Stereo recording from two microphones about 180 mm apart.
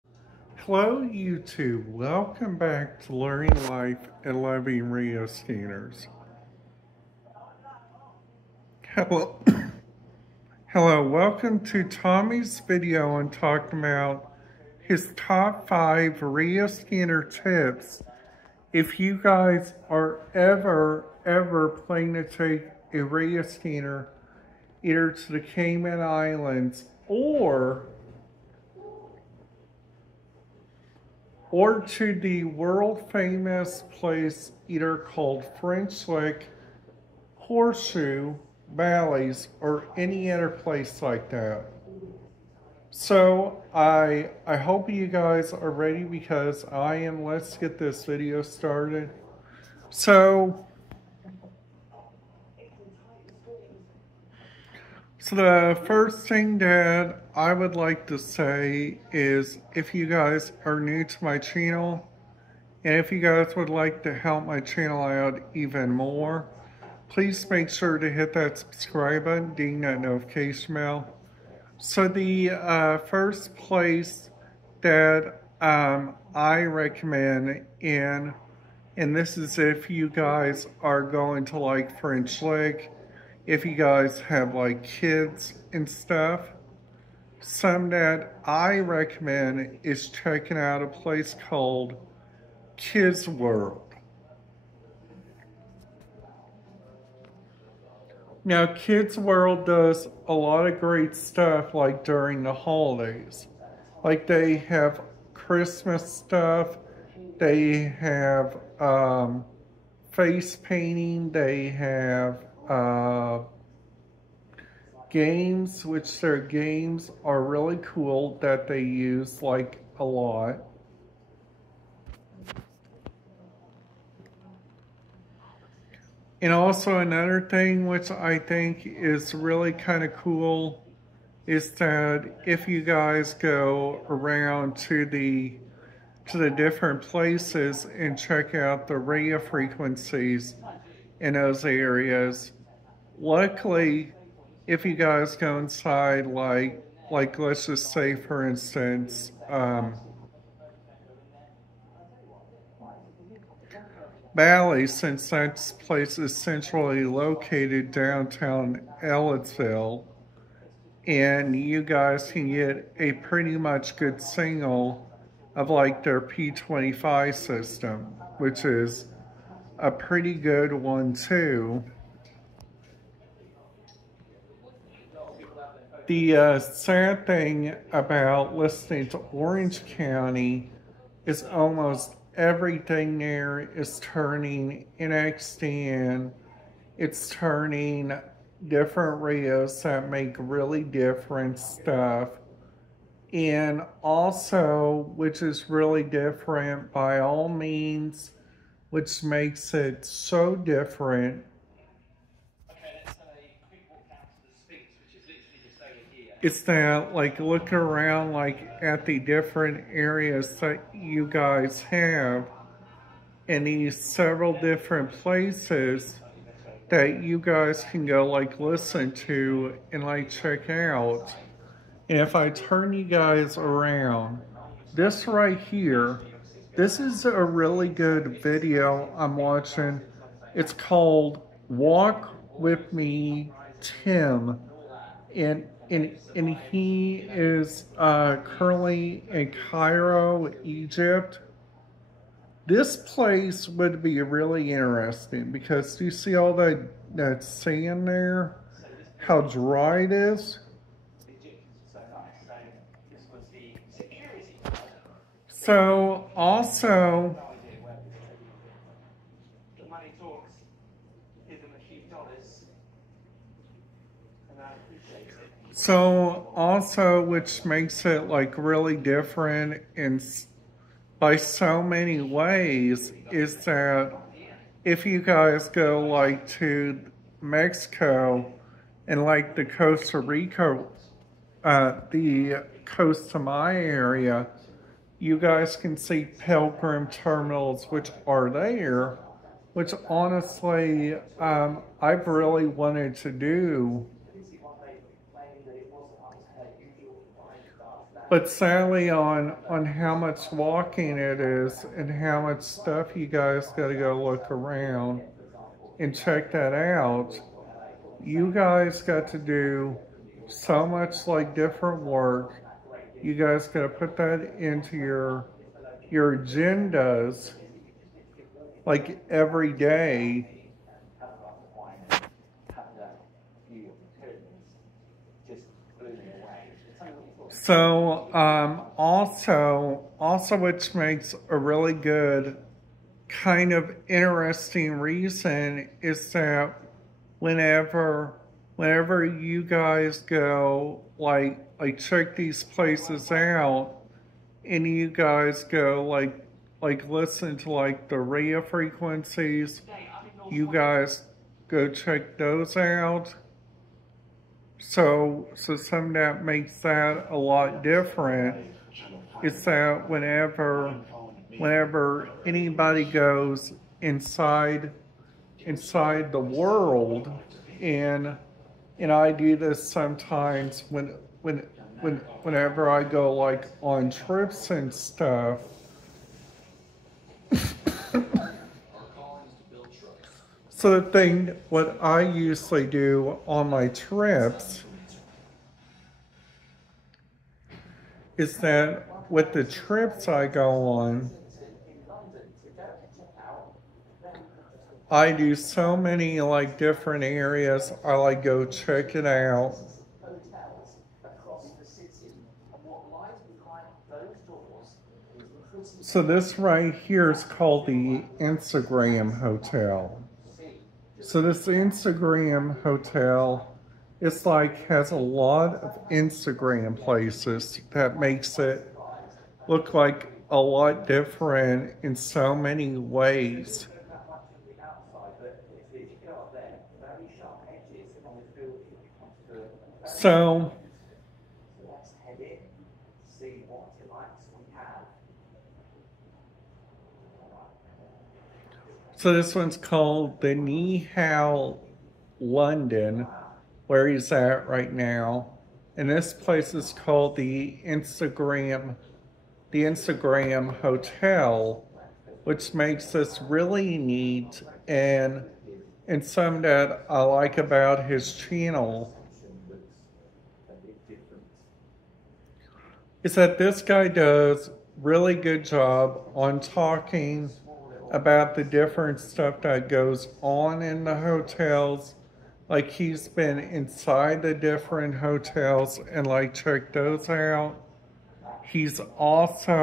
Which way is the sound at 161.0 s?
5° left (ahead or behind).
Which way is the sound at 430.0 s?
5° right (ahead or behind).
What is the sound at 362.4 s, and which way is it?
Speech, 20° left (ahead or behind).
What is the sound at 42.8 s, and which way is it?
Speech, centre (ahead or behind).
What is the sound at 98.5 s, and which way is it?
Speech, 5° left (ahead or behind).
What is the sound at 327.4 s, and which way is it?
Speech, 10° left (ahead or behind).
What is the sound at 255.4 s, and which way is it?
Speech, 10° left (ahead or behind).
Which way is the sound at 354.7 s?
10° left (ahead or behind).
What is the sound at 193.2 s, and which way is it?
Speech, centre (ahead or behind).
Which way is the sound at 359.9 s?
10° left (ahead or behind).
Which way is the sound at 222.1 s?
40° left (ahead or behind).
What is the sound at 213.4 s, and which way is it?
Speech, 10° left (ahead or behind).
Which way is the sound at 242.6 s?
25° left (ahead or behind).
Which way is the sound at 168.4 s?
5° left (ahead or behind).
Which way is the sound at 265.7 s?
10° left (ahead or behind).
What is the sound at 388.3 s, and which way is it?
Speech, 5° left (ahead or behind).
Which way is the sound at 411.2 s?
25° right (ahead or behind).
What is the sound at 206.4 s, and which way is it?
Speech, 10° left (ahead or behind).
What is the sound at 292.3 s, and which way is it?
Speech, 10° left (ahead or behind).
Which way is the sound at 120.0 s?
5° right (ahead or behind).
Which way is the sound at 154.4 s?
5° left (ahead or behind).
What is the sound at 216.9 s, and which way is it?
Speech, 5° left (ahead or behind).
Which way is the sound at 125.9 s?
5° left (ahead or behind).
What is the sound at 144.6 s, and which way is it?
Speech, 5° left (ahead or behind).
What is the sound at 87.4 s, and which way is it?
Speech, 5° left (ahead or behind).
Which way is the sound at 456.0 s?
Centre (ahead or behind).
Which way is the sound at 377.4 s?
5° right (ahead or behind).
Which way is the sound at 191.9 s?
Centre (ahead or behind).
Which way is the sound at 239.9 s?
30° left (ahead or behind).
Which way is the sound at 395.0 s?
Centre (ahead or behind).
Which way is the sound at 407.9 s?
20° right (ahead or behind).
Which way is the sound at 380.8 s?
10° left (ahead or behind).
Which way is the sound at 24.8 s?
5° left (ahead or behind).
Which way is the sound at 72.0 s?
5° left (ahead or behind).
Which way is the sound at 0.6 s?
5° left (ahead or behind).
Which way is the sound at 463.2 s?
Centre (ahead or behind).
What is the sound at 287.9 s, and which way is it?
Speech, 5° left (ahead or behind).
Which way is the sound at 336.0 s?
5° left (ahead or behind).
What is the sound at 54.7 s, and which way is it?
Speech, 5° left (ahead or behind).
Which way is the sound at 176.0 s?
5° left (ahead or behind).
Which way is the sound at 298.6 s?
5° right (ahead or behind).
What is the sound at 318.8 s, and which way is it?
Speech, 5° right (ahead or behind).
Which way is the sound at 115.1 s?
5° right (ahead or behind).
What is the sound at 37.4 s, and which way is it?
Speech, 10° left (ahead or behind).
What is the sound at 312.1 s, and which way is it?
Speech, 10° right (ahead or behind).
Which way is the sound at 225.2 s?
15° left (ahead or behind).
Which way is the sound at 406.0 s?
20° right (ahead or behind).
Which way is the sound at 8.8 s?
5° left (ahead or behind).